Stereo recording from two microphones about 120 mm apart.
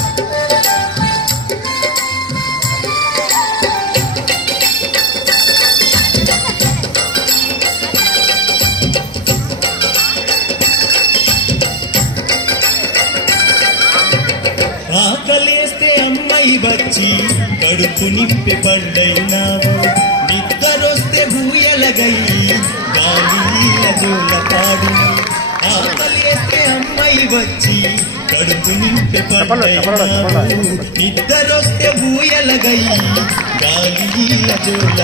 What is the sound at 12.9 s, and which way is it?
Music, 25° left (ahead or behind).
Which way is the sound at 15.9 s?
40° left (ahead or behind).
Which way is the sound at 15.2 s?
35° left (ahead or behind).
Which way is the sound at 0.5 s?
45° left (ahead or behind).